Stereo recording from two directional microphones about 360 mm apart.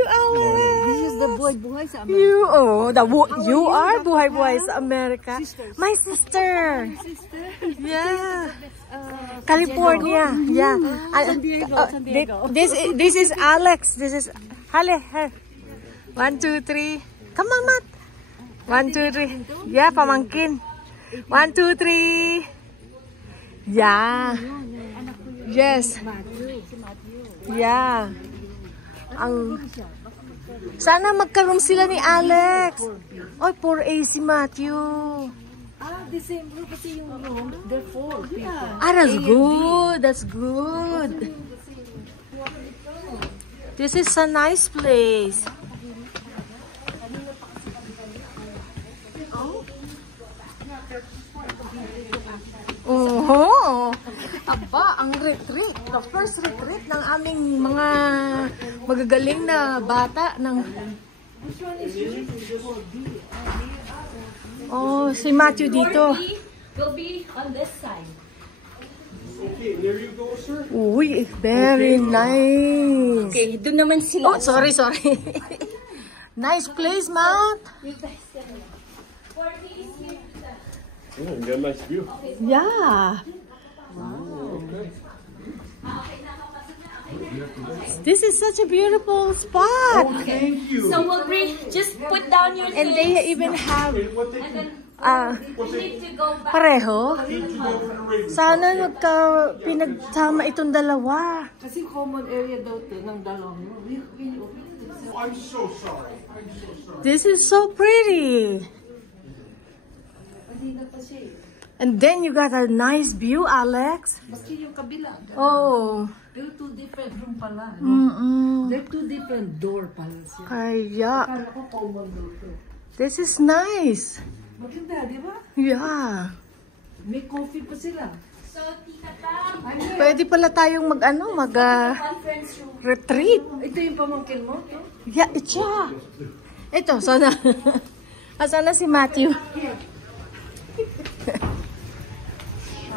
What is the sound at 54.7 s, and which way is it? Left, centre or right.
A child's voice, centre.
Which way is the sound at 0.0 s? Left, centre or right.
Right.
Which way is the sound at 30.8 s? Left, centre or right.
Centre.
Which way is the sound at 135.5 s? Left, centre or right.
Centre.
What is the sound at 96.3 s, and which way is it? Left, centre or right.
A woman's voice, centre.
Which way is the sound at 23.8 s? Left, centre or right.
Centre.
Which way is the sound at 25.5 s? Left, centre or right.
Centre.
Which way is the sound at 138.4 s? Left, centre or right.
Centre.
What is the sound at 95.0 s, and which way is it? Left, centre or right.
A woman's voice, centre.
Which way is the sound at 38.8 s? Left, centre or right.
Centre.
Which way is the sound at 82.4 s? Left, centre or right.
Right.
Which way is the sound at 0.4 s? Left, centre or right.
Centre.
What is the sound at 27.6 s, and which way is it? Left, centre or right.
A woman's voice, centre.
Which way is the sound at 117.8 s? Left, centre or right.
Centre.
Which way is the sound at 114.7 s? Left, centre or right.
Centre.